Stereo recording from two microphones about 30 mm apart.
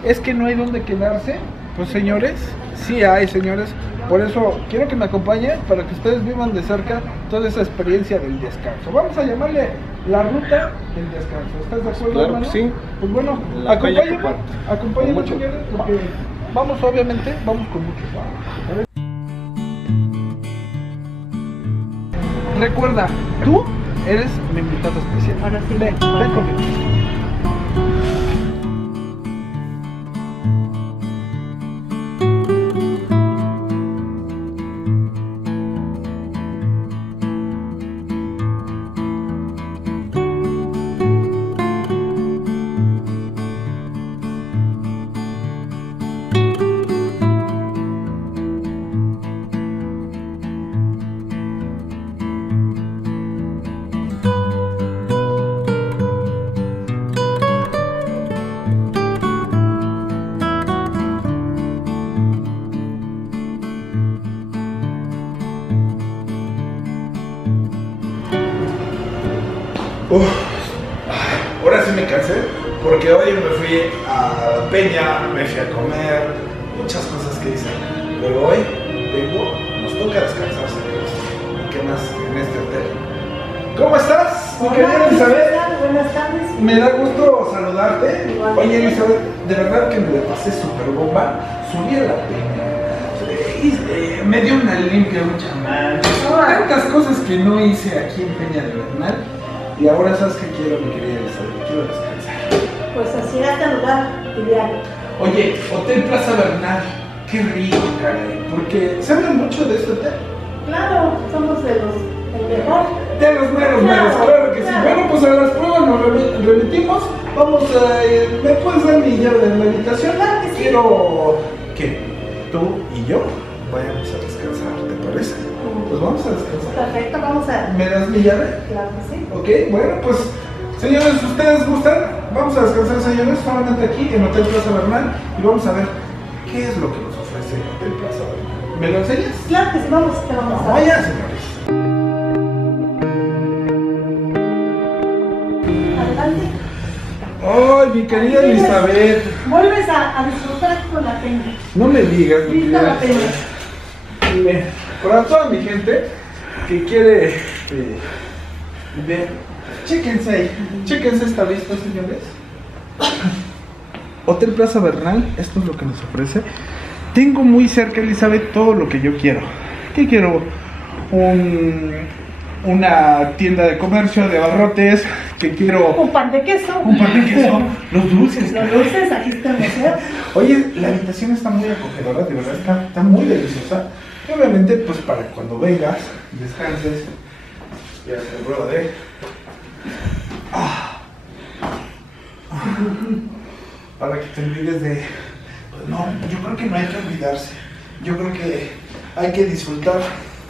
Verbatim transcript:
Es que no hay dónde quedarse. Pues señores, sí hay, señores. Por eso quiero que me acompañen para que ustedes vivan de cerca toda esa experiencia del descanso. Vamos a llamarle la ruta del descanso. ¿Estás de acuerdo, claro, hermano? Sí. Pues bueno, acompáñenme, acompáñenme, señores, porque vamos, obviamente, vamos con mucho trabajo. Recuerda, tú eres mi invitado especial. Ahora sí. Ven, ven conmigo. Uf, ahora sí me cansé, porque hoy me fui a la peña, me fui a comer, muchas cosas que hice. Pero hoy vengo, nos toca descansar, señores. ¿Y qué más en este hotel? ¿Cómo estás, mi querida Elizabeth? Buenas tardes. Me da gusto saludarte. Oye, Elizabeth, de verdad que me la pasé súper bomba. Subí a la peña, y, eh, me dio una limpia, un chamán, tantas cosas que no hice aquí en Peña de Bernal. Y ahora sabes que quiero, mi querida Elizabeth, quiero descansar. Pues así era este lugar, ideal. Oye, Hotel Plaza Bernal, qué rico, caray, porque ¿se habla mucho de este hotel? Claro, somos de los, el mejor. De los meros, claro, meros, claro que claro. Sí. Bueno, pues a las pruebas nos remitimos. Vamos a, eh, ¿me puedes dar mi llave de la habitación? Claro que sí. Quiero que tú y yo vayamos a descansar, ¿te parece? Pues vamos a descansar. Perfecto, vamos a... ¿Me das mi llave? Claro que sí. Ok, bueno, pues, señores, ¿ustedes gustan? Vamos a descansar, señores, solamente aquí en Hotel Plaza Bernal. Y vamos a ver qué es lo que nos ofrece Hotel Plaza Bernal. ¿Me lo enseñas? Claro que sí, vamos, te vamos a... Vaya, señores. Adelante. Ay, mi querida Elizabeth. Vuelves a, a disfrutar con la peña. No me digas, mi querida la peña. Dime, para toda mi gente que quiere eh, ver, chéquense ahí, chéquense esta vista, señores. Hotel Plaza Bernal, esto es lo que nos ofrece. Tengo muy cerca, Elizabeth, todo lo que yo quiero. ¿Qué quiero? Un, una tienda de comercio de abarrotes, que quiero... Un pan de queso. Un pan de queso. Los dulces. Los dulces, aquí estamos, ¿eh? Oye, la habitación está muy acogedora, de verdad, está, está muy deliciosa. Y obviamente, pues para cuando vengas, descanses, ya se prueba de... Ah. Ah. Para que te olvides de... Pues no, yo creo que no hay que olvidarse. Yo creo que hay que disfrutar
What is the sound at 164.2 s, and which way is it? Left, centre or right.
A man's voice, right.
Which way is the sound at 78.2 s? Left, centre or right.
Centre.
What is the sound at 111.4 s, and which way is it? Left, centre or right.
Music, centre.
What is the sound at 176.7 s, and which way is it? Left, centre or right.
A woman's voice, centre.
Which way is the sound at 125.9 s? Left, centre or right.
Centre.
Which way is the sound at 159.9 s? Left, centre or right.
Centre.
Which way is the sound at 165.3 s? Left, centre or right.
Right.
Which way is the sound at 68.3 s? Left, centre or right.
Centre.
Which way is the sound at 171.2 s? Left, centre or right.
Centre.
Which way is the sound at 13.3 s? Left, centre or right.
Centre.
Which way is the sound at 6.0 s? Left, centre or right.
Centre.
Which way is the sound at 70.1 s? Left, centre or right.
Centre.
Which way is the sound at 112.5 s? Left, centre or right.
Centre.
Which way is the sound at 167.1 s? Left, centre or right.
Right.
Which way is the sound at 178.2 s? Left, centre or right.
Centre.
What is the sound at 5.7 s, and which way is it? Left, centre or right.
Speech, right.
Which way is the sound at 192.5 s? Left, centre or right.
Centre.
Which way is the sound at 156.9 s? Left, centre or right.
Centre.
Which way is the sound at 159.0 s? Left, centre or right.
Centre.